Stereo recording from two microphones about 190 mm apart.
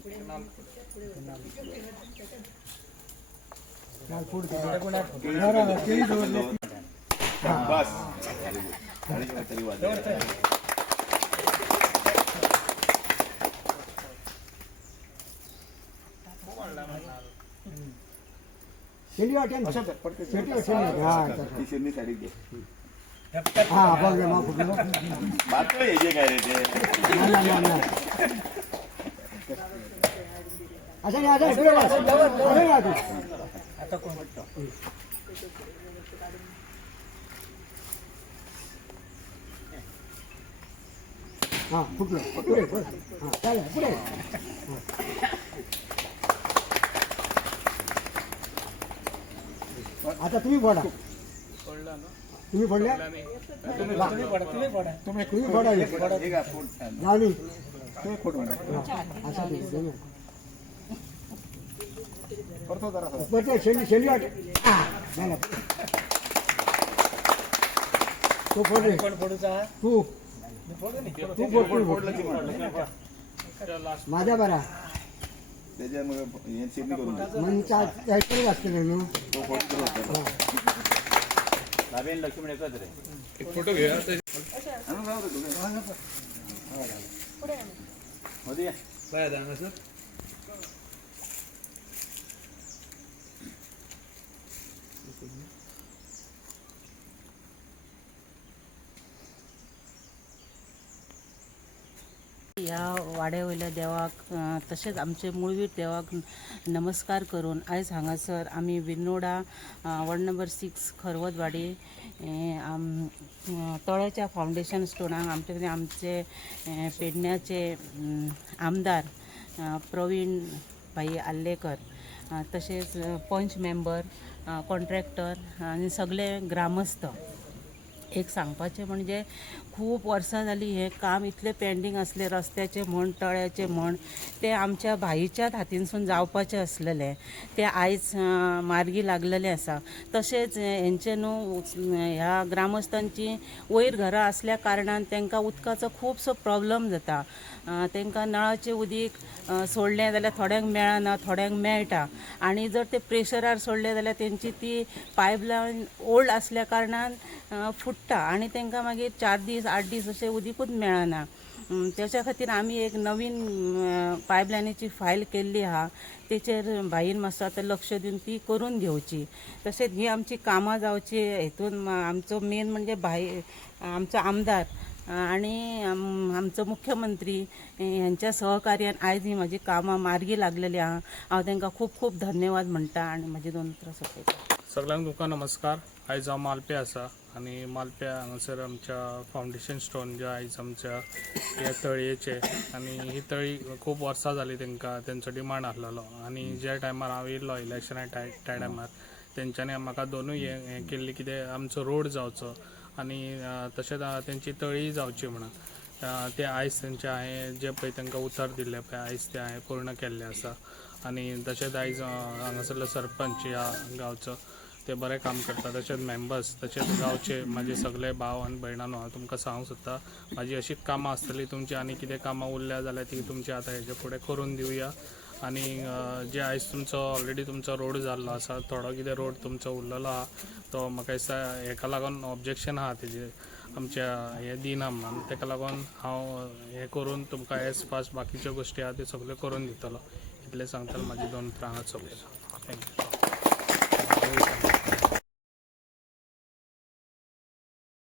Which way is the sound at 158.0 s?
5° left (ahead or behind).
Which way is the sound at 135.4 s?
5° left (ahead or behind).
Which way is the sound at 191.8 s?
10° right (ahead or behind).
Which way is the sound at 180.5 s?
10° left (ahead or behind).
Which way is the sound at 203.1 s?
5° right (ahead or behind).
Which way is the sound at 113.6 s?
Centre (ahead or behind).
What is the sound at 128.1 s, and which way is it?
A woman's voice, centre (ahead or behind).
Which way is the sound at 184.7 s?
5° right (ahead or behind).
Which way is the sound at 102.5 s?
5° right (ahead or behind).